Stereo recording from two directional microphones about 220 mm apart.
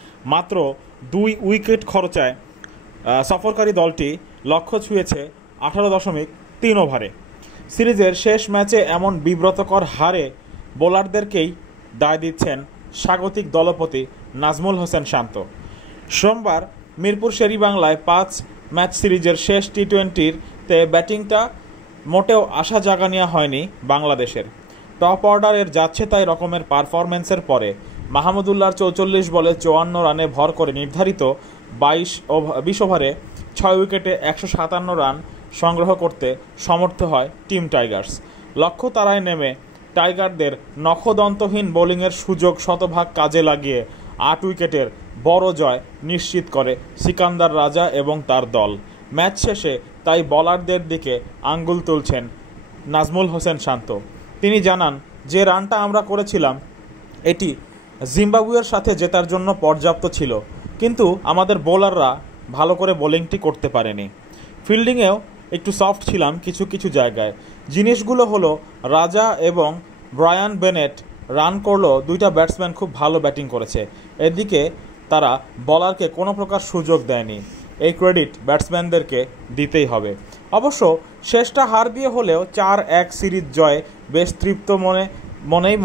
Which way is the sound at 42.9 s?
20° right (ahead or behind).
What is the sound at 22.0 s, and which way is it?
A man's voice, 25° right (ahead or behind).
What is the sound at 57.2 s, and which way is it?
A man's voice, 30° right (ahead or behind).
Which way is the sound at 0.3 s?
30° right (ahead or behind).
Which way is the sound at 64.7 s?
25° right (ahead or behind).